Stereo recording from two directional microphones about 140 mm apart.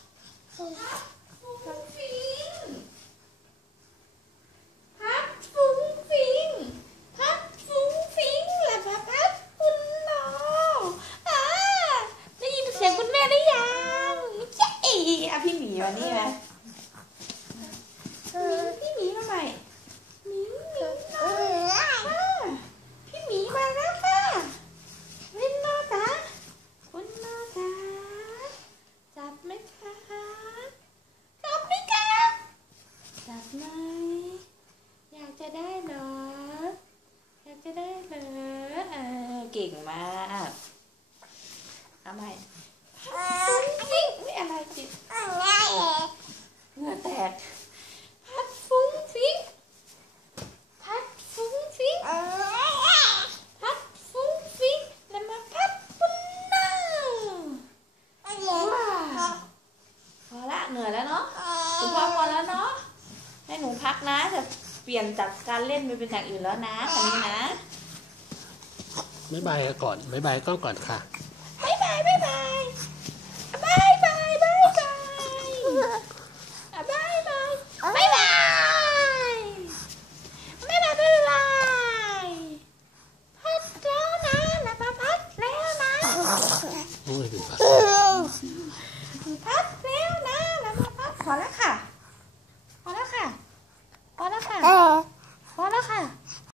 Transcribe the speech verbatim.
ฟุ้งฟิ้งพัดฟุ้งฟิ้งพัดฟุ้งฟิ้งและพัดพัดคุณหนออ่าได้ยินเสียงคุณแม่ได้ยังเจ๊อ่ะพี่หมีวันนี้ไหมพี่หมีมาใหม่หมีหมีน้อยพี่หมีมาแล้วค่ะเล่นนอจ้าคุณนอจ้าจับไหมคะจับไหมคะจับไหมอยากจะได้เหรออยากจะได้เหรอเออเก่งมากเอาใหม่ฟุ้งไม่อะไรจิเหงื่อแตกพัดฟุ้งฟิ้งพัดฟุ้งฟิ้งพัดฟุ้งฟิ้งแล้วมาพัดปุ้นหน้าว้าวพอละเหนื่อยแล้วเนาะคุณพ่อพอแล้วเนาะให้หนูพักนะจะเปลี่ยนจากการเล่นไปเป็นอย่างอื่นแล้วนะตอนนี้นะบ๊ายบายก่อนบ๊ายบายก็ก่อนค่ะบ๊ายบายบ๊ายบายบ๊ายบายบ๊ายบายบ๊ายบายบ๊ายบายบ๊ายบายบ๊ายบายพัดแล้วนะนะพัดแล้วนะโอ้ยเป็นพัดพัดแล้วนะนะพัดพอแล้วค่ะพอแล้วค่ะพอแล้วค่ะพอแล้วค่ะ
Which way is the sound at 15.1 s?
10° left (ahead or behind).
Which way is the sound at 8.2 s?
55° left (ahead or behind).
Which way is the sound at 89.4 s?
10° right (ahead or behind).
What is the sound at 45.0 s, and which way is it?
Babbling, 15° right (ahead or behind).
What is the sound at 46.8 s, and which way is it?
A woman's voice, 15° right (ahead or behind).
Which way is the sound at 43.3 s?
15° right (ahead or behind).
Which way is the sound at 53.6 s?
5° left (ahead or behind).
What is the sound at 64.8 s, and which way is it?
A woman's voice, 5° right (ahead or behind).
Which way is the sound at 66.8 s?
20° right (ahead or behind).